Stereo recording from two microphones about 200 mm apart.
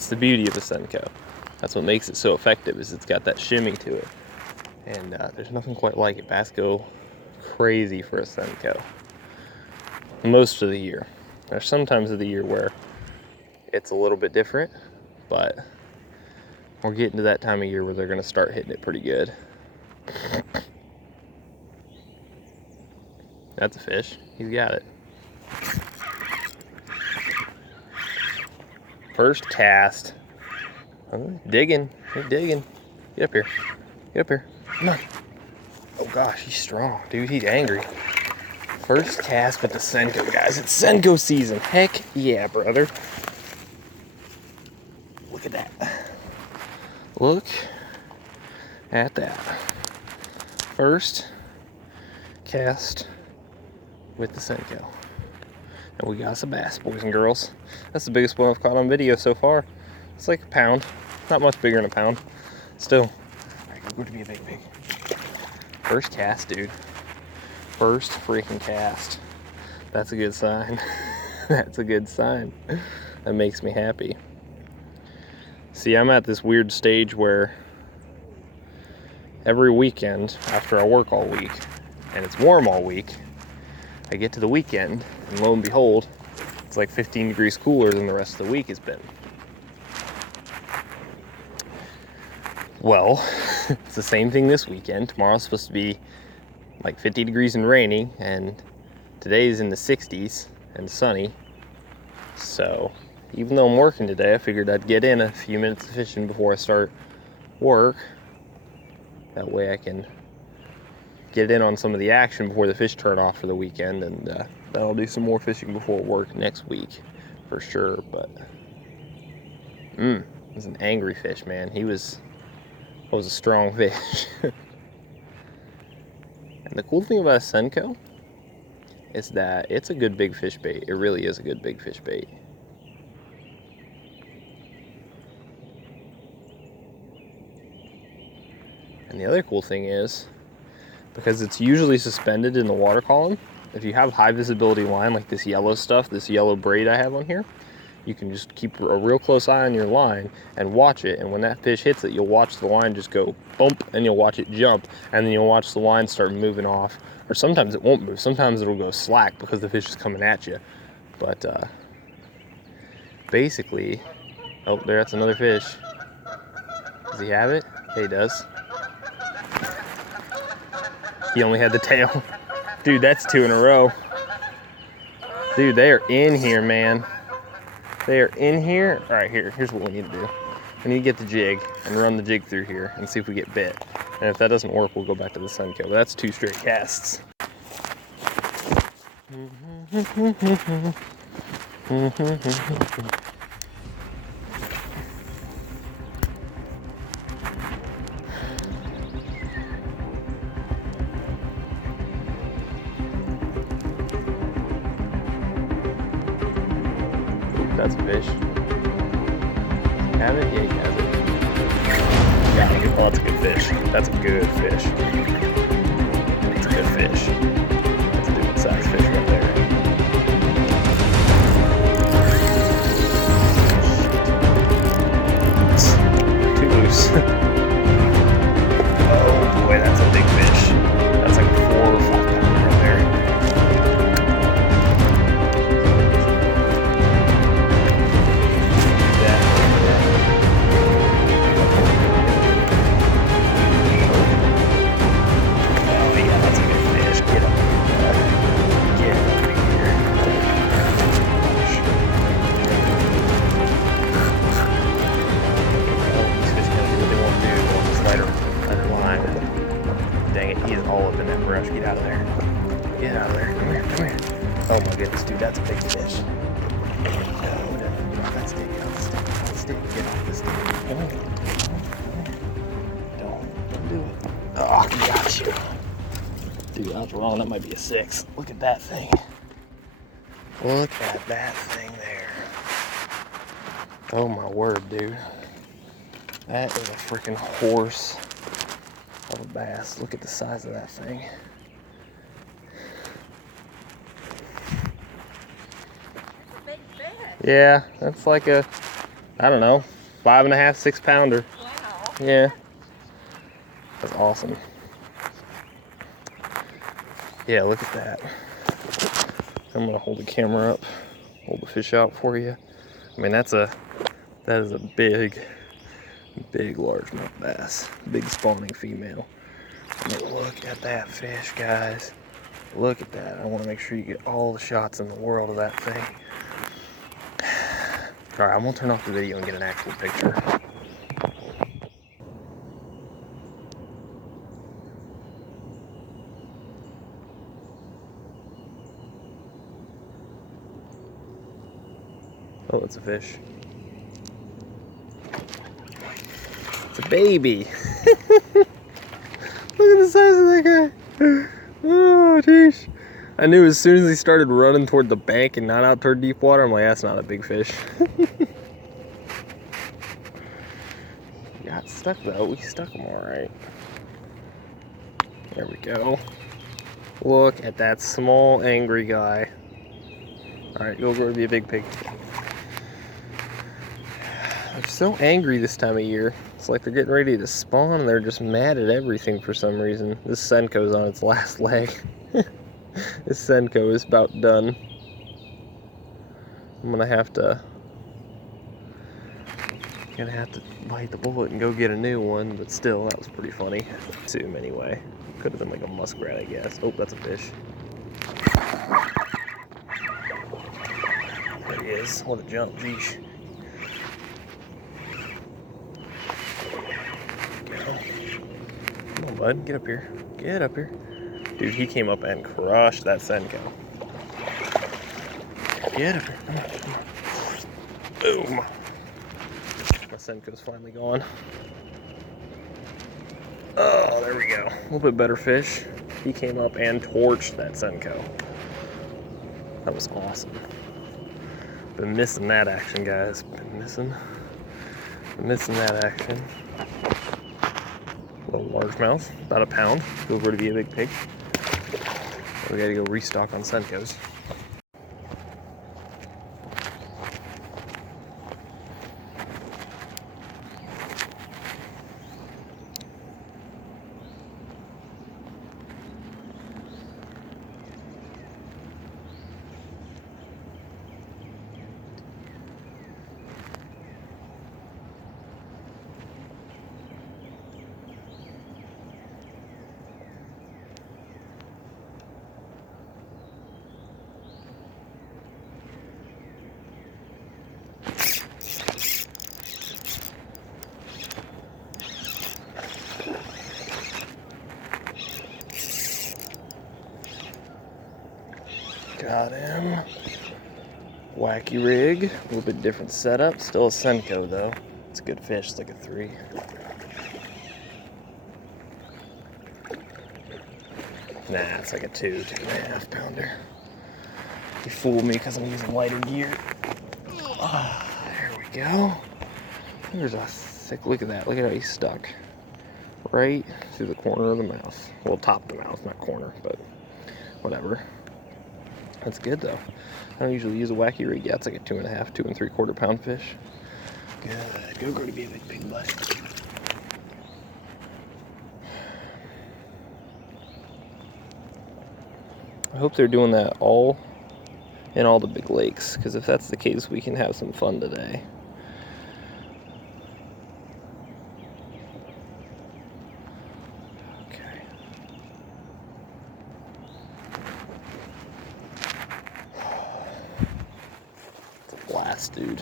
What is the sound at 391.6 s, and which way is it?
Speech, 60° left (ahead or behind).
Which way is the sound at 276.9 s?
40° left (ahead or behind).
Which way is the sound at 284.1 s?
45° left (ahead or behind).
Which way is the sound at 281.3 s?
40° left (ahead or behind).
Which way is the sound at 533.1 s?
65° left (ahead or behind).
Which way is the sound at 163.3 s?
50° left (ahead or behind).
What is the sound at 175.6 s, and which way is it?
Speech, 55° left (ahead or behind).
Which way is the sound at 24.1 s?
65° left (ahead or behind).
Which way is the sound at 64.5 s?
35° left (ahead or behind).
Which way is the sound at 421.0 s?
55° left (ahead or behind).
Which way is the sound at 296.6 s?
20° left (ahead or behind).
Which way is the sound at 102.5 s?
50° left (ahead or behind).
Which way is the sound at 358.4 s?
55° left (ahead or behind).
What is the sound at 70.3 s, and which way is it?
Speech, 45° left (ahead or behind).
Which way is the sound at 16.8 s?
50° left (ahead or behind).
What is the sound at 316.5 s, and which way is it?
Speech, 60° left (ahead or behind).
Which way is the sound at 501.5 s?
55° left (ahead or behind).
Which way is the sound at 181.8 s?
60° left (ahead or behind).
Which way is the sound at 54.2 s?
50° left (ahead or behind).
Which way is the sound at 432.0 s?
60° left (ahead or behind).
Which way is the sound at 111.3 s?
50° left (ahead or behind).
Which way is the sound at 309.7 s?
60° left (ahead or behind).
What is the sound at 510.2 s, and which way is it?
Speech, 45° left (ahead or behind).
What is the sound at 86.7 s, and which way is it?
Speech, 45° left (ahead or behind).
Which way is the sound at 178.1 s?
55° left (ahead or behind).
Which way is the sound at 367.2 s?
60° left (ahead or behind).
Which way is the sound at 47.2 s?
50° left (ahead or behind).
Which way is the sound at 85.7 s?
60° left (ahead or behind).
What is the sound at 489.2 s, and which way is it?
Speech, 50° left (ahead or behind).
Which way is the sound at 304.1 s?
45° left (ahead or behind).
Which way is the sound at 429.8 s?
50° left (ahead or behind).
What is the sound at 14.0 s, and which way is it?
Speech, 65° left (ahead or behind).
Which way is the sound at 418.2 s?
45° left (ahead or behind).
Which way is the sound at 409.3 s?
65° left (ahead or behind).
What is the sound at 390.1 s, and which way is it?
Speech, 60° left (ahead or behind).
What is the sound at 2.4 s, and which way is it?
Speech, 60° left (ahead or behind).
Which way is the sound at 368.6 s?
65° left (ahead or behind).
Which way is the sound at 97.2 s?
60° left (ahead or behind).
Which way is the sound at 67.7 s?
45° left (ahead or behind).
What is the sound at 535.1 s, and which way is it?
Speech, 45° left (ahead or behind).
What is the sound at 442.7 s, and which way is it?
Speech, 60° left (ahead or behind).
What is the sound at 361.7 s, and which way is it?
Speech, 50° left (ahead or behind).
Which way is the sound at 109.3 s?
55° left (ahead or behind).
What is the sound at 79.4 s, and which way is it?
Speech, 60° left (ahead or behind).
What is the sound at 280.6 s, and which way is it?
Speech, 45° left (ahead or behind).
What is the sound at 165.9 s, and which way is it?
Goose, 15° left (ahead or behind).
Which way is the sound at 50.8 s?
55° left (ahead or behind).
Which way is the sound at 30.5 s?
55° left (ahead or behind).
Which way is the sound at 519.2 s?
45° left (ahead or behind).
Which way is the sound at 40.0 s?
15° left (ahead or behind).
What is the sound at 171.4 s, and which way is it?
Speech, 55° left (ahead or behind).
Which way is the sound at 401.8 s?
60° left (ahead or behind).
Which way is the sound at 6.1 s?
65° left (ahead or behind).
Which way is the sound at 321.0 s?
60° left (ahead or behind).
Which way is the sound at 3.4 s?
70° left (ahead or behind).